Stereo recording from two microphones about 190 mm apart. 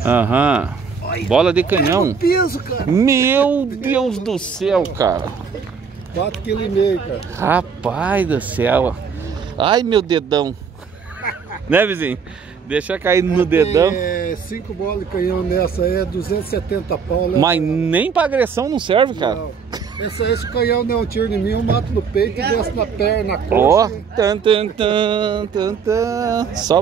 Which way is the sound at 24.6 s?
25° right (ahead or behind).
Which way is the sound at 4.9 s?
20° right (ahead or behind).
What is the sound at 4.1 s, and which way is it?
Speech, 5° left (ahead or behind).